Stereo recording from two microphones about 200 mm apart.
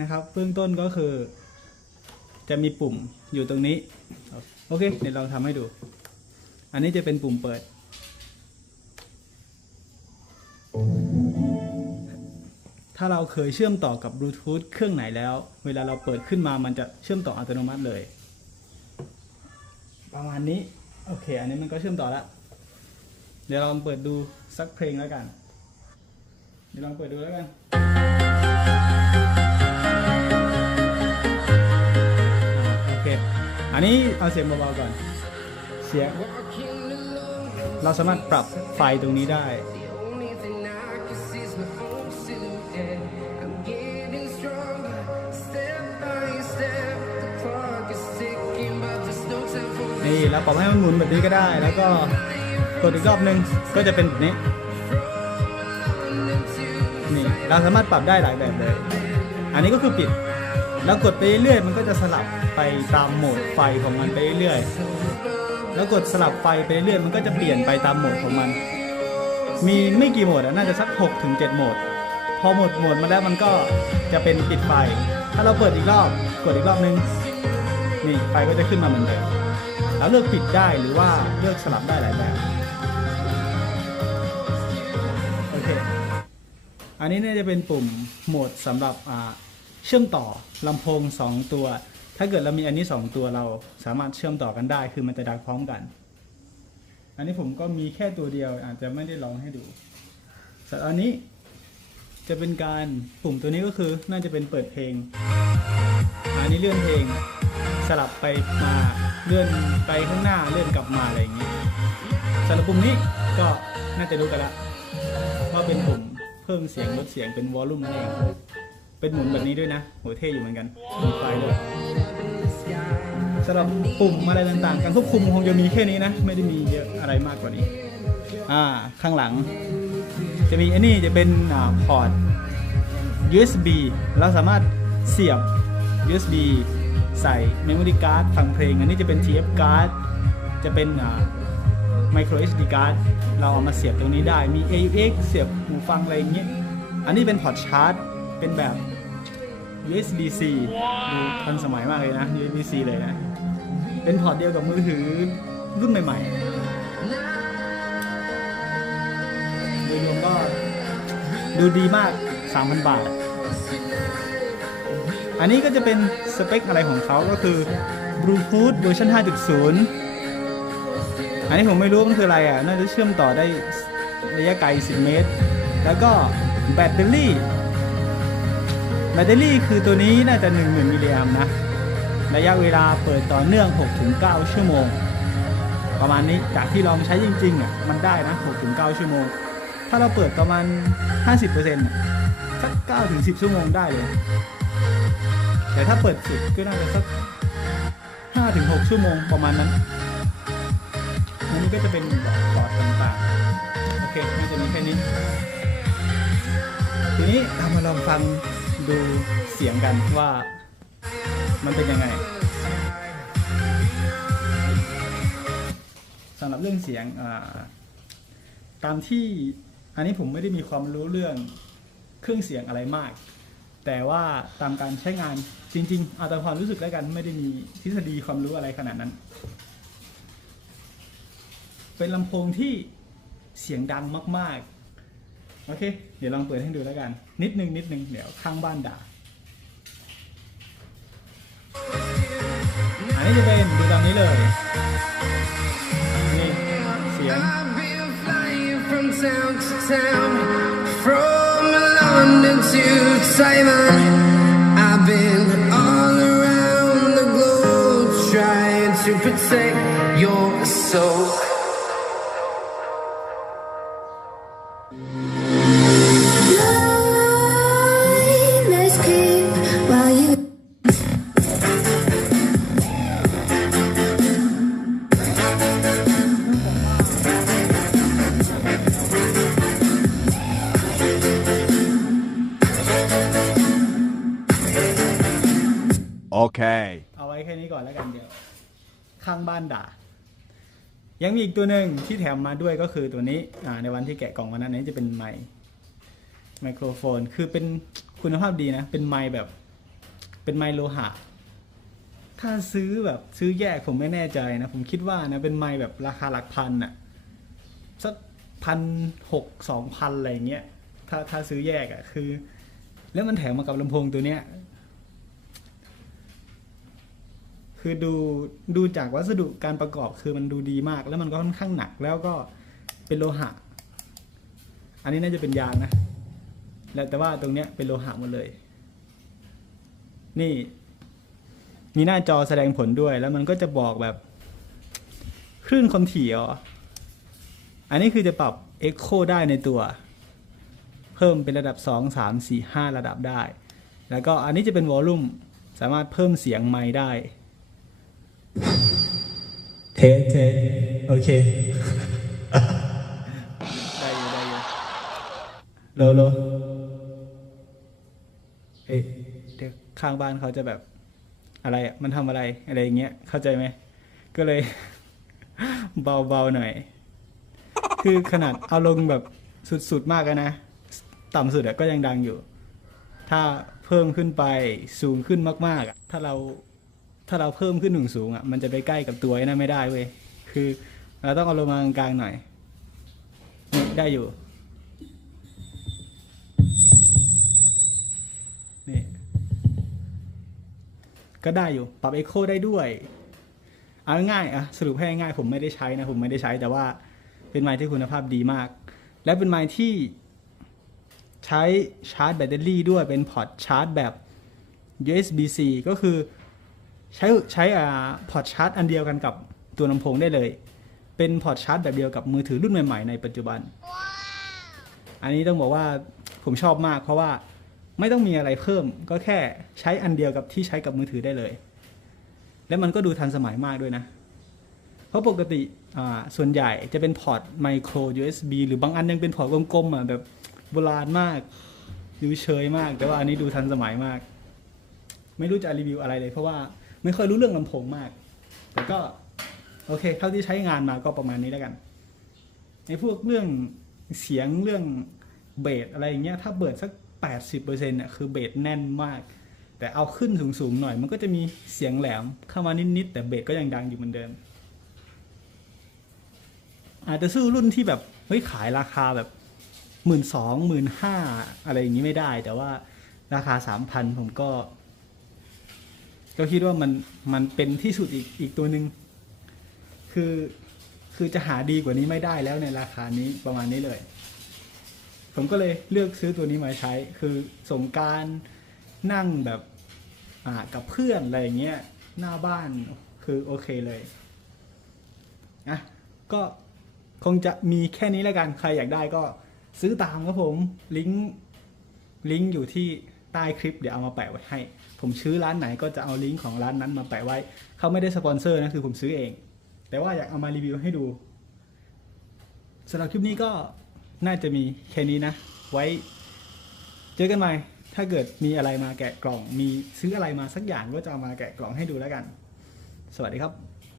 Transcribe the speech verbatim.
นะครับเบื้องต้นก็คือจะมีปุ่มอยู่ตรงนี้โอเคเดี๋ยวเราทำให้ดูอันนี้จะเป็นปุ่มเปิดถ้าเราเคยเชื่อมต่อกับบลูทูธเครื่องไหนแล้วเวลาเราเปิดขึ้นมามันจะเชื่อมต่ออัตโนมัติเลยประมาณนี้โอเคอันนี้มันก็เชื่อมต่อแล้วเดี๋ยวลองเปิดดูสักเพลงแล้วกันเดี๋ยวลองเปิดดูแล้วกันโอเคอันนี้เอาเสียงเบาๆก่อนเสียงเราสามารถปรับไฟตรงนี้ได้นี่แล้วปรับให้มันหมุนแบบนี้ก็ได้แล้วก็กดอีกรอบนึงก็จะเป็นแบบนี้นี่เราสามารถปรับได้หลายแบบเลยอันนี้ก็คือปิดแล้วกดไปเรื่อยๆมันก็จะสลับไปตามโหมดไฟของมันไปเรื่อยๆแล้วกดสลับไฟไปเรื่อยๆมันก็จะเปลี่ยนไปตามโหมดของมันมีไม่กี่โหมดน่าจะสัก หกถึงเจ็ด โหมดพอหมดโหมดมาแล้วมันก็จะเป็นปิดไฟถ้าเราเปิดอีกรอบกดอีกรอบนึงนี่ไฟก็จะขึ้นมาเหมือนเดิมแล้วเลือกปิดได้หรือว่าเลือกสลับได้หลายแบบโอเคอันนี้น่าจะเป็นปุ่มโหมดสำหรับเชื่อมต่อลำโพงสองตัวถ้าเกิดเรามีอันนี้สองตัวเราสามารถเชื่อมต่อกันได้คือมันจะดังพร้อมกันอันนี้ผมก็มีแค่ตัวเดียวอาจจะไม่ได้ลองให้ดูส่วนอันนี้จะเป็นการปุ่มตัวนี้ก็คือน่าจะเป็นเปิดเพลงอันนี้เลื่อนเพลงสลับไปมาเลื่อนไปข้างหน้าเลื่อนกลับมาอะไรอย่างนี้สำหรับปุ่มนี้ก็น่าจะรู้กันละว่าเป็นปุ่มเพิ่มเสียงลดเสียงเป็นวอลลุ่มนั่นเองเป็นหมุนแบบนี้ด้วยนะโหเท่อยู่เหมือนกันมีไฟด้วยสำหรับปุ่มอะไรต่างๆการควบคุมคงจะมีแค่นี้นะไม่ได้มีเยอะอะไรมากกว่านี้อ่าข้างหลังจะมีอันนี้จะเป็นอ่าพอร์ต ยู เอส บี เราสามารถเสียบ ยู เอส บี ใส่ Memory Card ฟังเพลงอันนี้จะเป็น ที เอฟ Card จะเป็นอ่า Micro เอส ดี Card เราเอามาเสียบตรงนี้ได้มี เอ ยู เอ็กซ์ เสียบหูฟังอะไรอย่างเงี้ยอันนี้เป็นพอร์ตชาร์จเป็นแบบ ยู เอส บี ซี ดูทันสมัยมากเลยนะ ยู เอส บี ซี เลยนะเป็นพอร์ตเดียวกับมือถือรุ่นใหม่ๆโดยรวมก็ดูดีมาก สามพัน บาทอันนี้ก็จะเป็นสเปคอะไรของเขาก็คือ Bluetooth เวอร์ชัน ห้าจุดศูนย์ อันนี้ผมไม่รู้มันคืออะไรอ่ะน่าจะเชื่อมต่อได้ระยะไกลสิบเมตรแล้วก็แบตเตอรี่แบตเตอรี่คือตัวนี้น่าจะ หนึ่งหมื่น มิลลิแอมป์นะระยะเวลาเปิดต่อเนื่อง หกถึงเก้า ชั่วโมงประมาณนี้จากที่ลองใช้จริงๆอ่ะมันได้นะ หกถึงเก้า ชั่วโมงถ้าเราเปิดประมาณ ห้าสิบเปอร์เซ็นต์ สัก เก้าถึงสิบ ชั่วโมงได้เลยแต่ถ้าเปิดสุดก็น่าจะสัก ห้าถึงหก ชั่วโมงประมาณนั้นอันนี้ก็จะเป็นพอร์ตต่างๆโอเคน่าจะมีแค่นี้ทีนี้เรามาลองฟังดูเสียงกันว่ามันเป็นยังไงสำหรับเรื่องเสียงตามที่อันนี้ผมไม่ได้มีความรู้เรื่องเครื่องเสียงอะไรมากแต่ว่าตามการใช้งานจริงๆเอาแต่ความรู้สึกแล้วกันไม่ได้มีทฤษฎีความรู้อะไรขนาดนั้นเป็นลำโพงที่เสียงดังมากๆโอเคเดี๋ยวลองเปิดให้ดูแล้วกันนิดนึงนิดนึงเดี๋ยวข้างบ้านด่าอันนี้จะเป็นดูตามนี้เลยนี่เสียงLondon to Taiwan, I've been all around the globe trying to protect your soul. โอเคเอาไว้แค่นี้ก่อนแล้วกันเดี๋ยวข้างบ้านด่ายังมีอีกตัวหนึ่งที่แถมมาด้วยก็คือตัวนี้ในวันที่แกะกล่องวันนั้นนี้จะเป็นไมค์ไมโครโฟนคือเป็นคุณภาพดีนะเป็นไมค์แบบเป็นไมค์โลหะถ้าซื้อแบบซื้อแยกผมไม่แน่ใจนะผมคิดว่านะเป็นไมค์แบบราคาหลักพันอ่ะสักพันหกสองพันอะไรเงี้ยถ้าถ้าซื้อแยกอ่ะคือแล้วมันแถมมากับลำโพงตัวเนี้ยคือดูดูจากวัสดุการประกอบคือมันดูดีมากแล้วมันก็ค่อนข้างหนักแล้วก็เป็นโลหะอันนี้น่าจะเป็นยางนะแล้วแต่ว่าตรงเนี้ยเป็นโลหะหมดเลยนี่มีหน้าจอแสดงผลด้วยแล้วมันก็จะบอกแบบคลื่นความถี่อ๋ออันนี้คือจะปรับ Echo ได้ในตัวเพิ่มเป็นระดับสอง สาม สี่ ห้าระดับได้แล้วก็อันนี้จะเป็นวอลลุ่มสามารถเพิ่มเสียงไมค์ได้เทสเทสโอเคได้อยู่ได้อยู่โลโลเอ๊ะเด็กข้างบ้านเขาจะแบบอะไรอ่ะมันทำอะไรอะไรอย่างเงี้ยเข้าใจไหมก็เลยเบาๆหน่อยคือขนาดเอาลงแบบสุดๆมากเลยนะต่ำสุดอ่ะก็ยังดังอยู่ถ้าเพิ่มขึ้นไปสูงขึ้นมากๆอ่ะถ้าเราถ้าเราเพิ่มขึ้นหนึ่งสูงอ่ะมันจะไปใกล้กับตัวไอ้นั่นไม่ได้เว้ยคือเราต้องเอาลงมากลางๆหน่อยนี่ได้อยู่นี่ก็ได้อยู่ปรับ Echo ได้ด้วยเอาง่ายอ่ะสรุปให้ง่ายผมไม่ได้ใช้นะผมไม่ได้ใช้แต่ว่าเป็นไมค์ที่คุณภาพดีมากและเป็นไมค์ที่ใช้ชาร์จแบตเตอรี่ด้วยเป็นพอร์ตชาร์จแบบ ยู เอส บี ซี ก็คือใช้ใช้อ่าพอร์ตชาร์จอันเดียวกันกับตัวลำโพงได้เลยเป็นพอร์ตชาร์จแบบเดียวกับมือถือรุ่นใหม่ๆในปัจจุบัน wow. อันนี้ต้องบอกว่าผมชอบมากเพราะว่าไม่ต้องมีอะไรเพิ่มก็แค่ใช้อันเดียวกับที่ใช้กับมือถือได้เลยและมันก็ดูทันสมัยมากด้วยนะเพราะปกติอ่าส่วนใหญ่จะเป็นพอร์ตไมโคร ยู เอส บี หรือบางอันยังเป็นพอร์ตกลมๆอ่ะแบบโบราณมากดูเฉยมากแต่ว่าอันนี้ดูทันสมัยมากไม่รู้จะรีวิวอะไรเลยเพราะว่าไม่ค่อยรู้เรื่องลำโพงมากแต่ก็โอเคเท่าที่ใช้งานมาก็ประมาณนี้แล้วกันในพวกเรื่องเสียงเรื่องเบสอะไรอย่างเงี้ยถ้าเบิดสัก แปดสิบเปอร์เซ็นต์ เนี่ยคือเบสแน่นมากแต่เอาขึ้นสูงๆหน่อยมันก็จะมีเสียงแหลมเข้ามานิดๆแต่เบสก็ยังดังอยู่เหมือนเดิมอาจจะสู้รุ่นที่แบบเฮ้ยขายราคาแบบหมื่นสองหมื่นห้าอะไรอย่างนี้ไม่ได้แต่ว่าราคาสามพันผมก็ก็คิดว่ามันมันเป็นที่สุดอีกอีกตัวหนึ่งคือคือจะหาดีกว่านี้ไม่ได้แล้วในราคานี้ประมาณนี้เลยผมก็เลยเลือกซื้อตัวนี้มาใช้คือสงกรานต์นั่งแบบอ่ากับเพื่อนอะไรอย่างเงี้ยหน้าบ้านคือโอเคเลยนะก็คงจะมีแค่นี้แล้วกันใครอยากได้ก็ซื้อตามครับผมลิงก์ลิงก์อยู่ที่ใต้คลิปเดี๋ยวเอามาแปะไว้ให้ผมซื้อร้านไหนก็จะเอาลิงก์ของร้านนั้นมาแปะไว้เขาไม่ได้สปอนเซอร์นะคือผมซื้อเองแต่ว่าอยากเอามารีวิวให้ดูสำหรับคลิปนี้ก็น่าจะมีแค่นี้นะไว้เจอกันใหม่ถ้าเกิดมีอะไรมาแกะกล่องมีซื้ออะไรมาสักอย่างก็จะเอามาแกะกล่องให้ดูแล้วกันสวัสดีครับ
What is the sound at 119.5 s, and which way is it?
Speech, 65° left (ahead or behind).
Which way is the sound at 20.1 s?
45° left (ahead or behind).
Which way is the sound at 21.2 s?
50° left (ahead or behind).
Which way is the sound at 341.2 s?
65° left (ahead or behind).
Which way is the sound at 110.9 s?
Centre (ahead or behind).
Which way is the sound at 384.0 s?
65° left (ahead or behind).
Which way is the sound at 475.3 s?
65° left (ahead or behind).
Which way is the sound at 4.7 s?
60° left (ahead or behind).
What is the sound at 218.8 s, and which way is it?
Speech, 65° left (ahead or behind).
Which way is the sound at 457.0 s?
65° left (ahead or behind).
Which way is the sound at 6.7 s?
65° left (ahead or behind).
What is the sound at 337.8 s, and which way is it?
Speech, 65° left (ahead or behind).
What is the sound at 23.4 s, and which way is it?
A man's voice, 60° left (ahead or behind).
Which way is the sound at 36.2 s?
Centre (ahead or behind).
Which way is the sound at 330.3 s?
65° left (ahead or behind).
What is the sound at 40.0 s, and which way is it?
Music, centre (ahead or behind).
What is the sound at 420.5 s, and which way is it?
Speech, 65° left (ahead or behind).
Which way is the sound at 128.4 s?
55° left (ahead or behind).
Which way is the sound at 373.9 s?
65° left (ahead or behind).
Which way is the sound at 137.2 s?
65° left (ahead or behind).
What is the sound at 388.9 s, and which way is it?
Speech, 65° left (ahead or behind).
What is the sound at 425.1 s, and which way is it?
A man's voice, 65° left (ahead or behind).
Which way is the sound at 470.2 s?
65° left (ahead or behind).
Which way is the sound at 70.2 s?
65° left (ahead or behind).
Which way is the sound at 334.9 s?
60° left (ahead or behind).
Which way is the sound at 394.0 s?
65° left (ahead or behind).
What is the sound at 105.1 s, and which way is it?
Music, centre (ahead or behind).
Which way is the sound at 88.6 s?
60° left (ahead or behind).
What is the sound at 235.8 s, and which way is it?
Speech, 65° left (ahead or behind).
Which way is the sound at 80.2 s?
Centre (ahead or behind).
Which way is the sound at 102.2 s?
60° left (ahead or behind).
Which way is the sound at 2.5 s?
60° left (ahead or behind).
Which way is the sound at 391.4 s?
65° left (ahead or behind).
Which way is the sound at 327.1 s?
65° left (ahead or behind).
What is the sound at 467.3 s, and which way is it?
Speech, 65° left (ahead or behind).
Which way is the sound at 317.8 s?
60° left (ahead or behind).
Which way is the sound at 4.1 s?
55° left (ahead or behind).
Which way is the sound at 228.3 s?
65° left (ahead or behind).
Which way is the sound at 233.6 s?
65° left (ahead or behind).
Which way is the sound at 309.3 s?
65° left (ahead or behind).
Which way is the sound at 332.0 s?
60° left (ahead or behind).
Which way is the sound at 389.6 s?
Centre (ahead or behind).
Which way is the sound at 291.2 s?
60° left (ahead or behind).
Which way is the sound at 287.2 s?
65° left (ahead or behind).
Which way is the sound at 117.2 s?
60° left (ahead or behind).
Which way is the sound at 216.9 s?
60° left (ahead or behind).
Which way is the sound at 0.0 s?
65° left (ahead or behind).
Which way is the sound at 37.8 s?
60° left (ahead or behind).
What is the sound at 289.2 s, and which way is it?
Speech, 65° left (ahead or behind).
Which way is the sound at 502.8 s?
65° left (ahead or behind).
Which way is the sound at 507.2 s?
50° left (ahead or behind).